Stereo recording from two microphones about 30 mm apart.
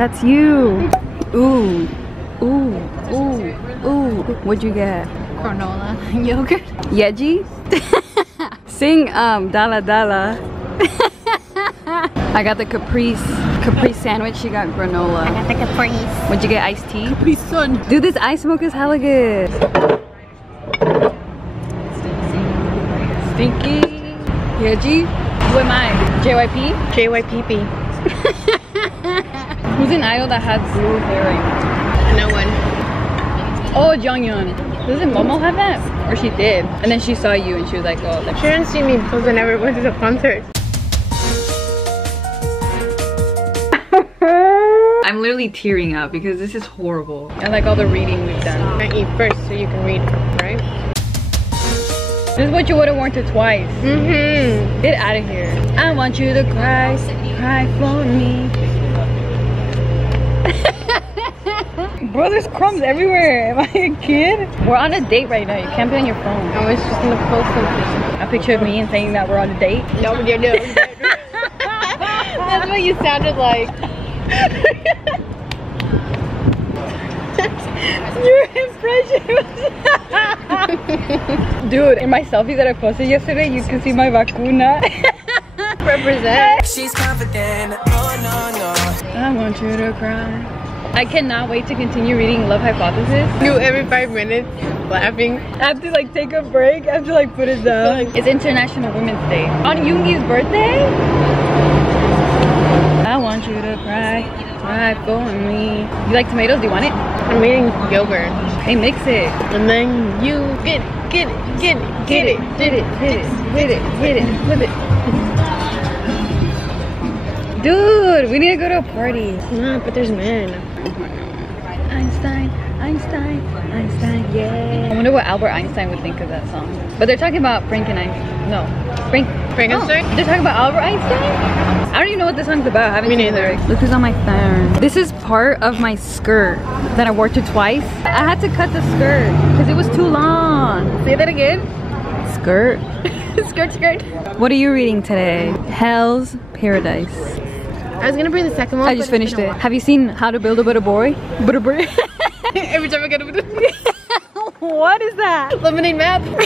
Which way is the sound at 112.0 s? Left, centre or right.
Centre.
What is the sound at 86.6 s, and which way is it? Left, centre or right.
Music, centre.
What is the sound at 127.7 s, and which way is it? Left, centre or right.
Speech, centre.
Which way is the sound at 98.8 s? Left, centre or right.
Centre.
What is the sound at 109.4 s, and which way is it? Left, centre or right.
Speech, centre.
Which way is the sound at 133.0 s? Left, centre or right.
Centre.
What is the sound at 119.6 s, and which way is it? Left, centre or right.
Speech, centre.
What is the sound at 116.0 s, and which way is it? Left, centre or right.
Music, centre.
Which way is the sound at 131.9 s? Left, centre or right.
Centre.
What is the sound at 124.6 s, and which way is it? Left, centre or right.
Speech, centre.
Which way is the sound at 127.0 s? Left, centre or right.
Right.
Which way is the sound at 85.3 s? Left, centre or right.
Right.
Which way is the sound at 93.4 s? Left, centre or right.
Centre.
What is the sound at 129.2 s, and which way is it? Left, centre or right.
Speech, centre.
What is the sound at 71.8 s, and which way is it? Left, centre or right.
Hubbub, left.